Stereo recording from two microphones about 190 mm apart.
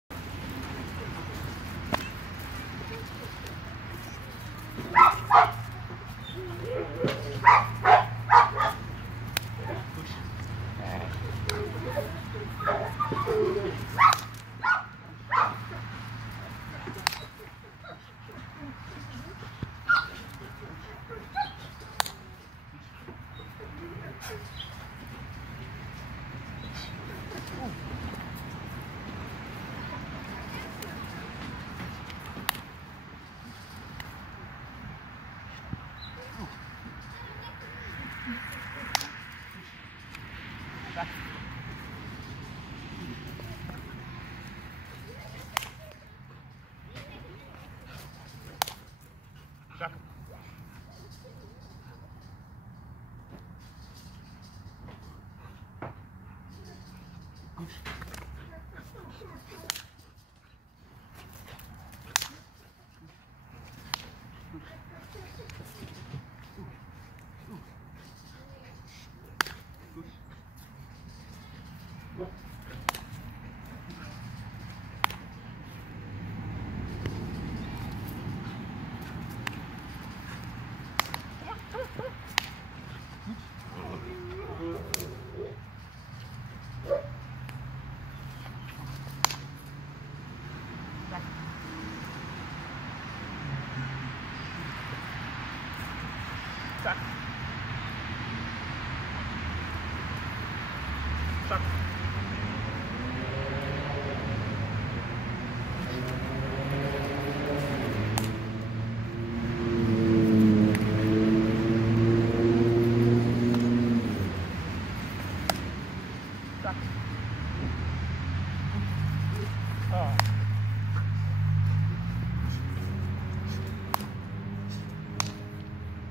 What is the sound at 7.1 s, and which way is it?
Dog, centre (ahead or behind).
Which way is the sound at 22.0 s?
Centre (ahead or behind).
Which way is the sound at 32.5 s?
Centre (ahead or behind).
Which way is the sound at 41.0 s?
Centre (ahead or behind).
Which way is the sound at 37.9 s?
20° left (ahead or behind).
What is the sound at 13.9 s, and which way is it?
Dog, 5° left (ahead or behind).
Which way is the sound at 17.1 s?
5° left (ahead or behind).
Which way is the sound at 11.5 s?
5° left (ahead or behind).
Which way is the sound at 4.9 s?
5° right (ahead or behind).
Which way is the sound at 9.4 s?
5° left (ahead or behind).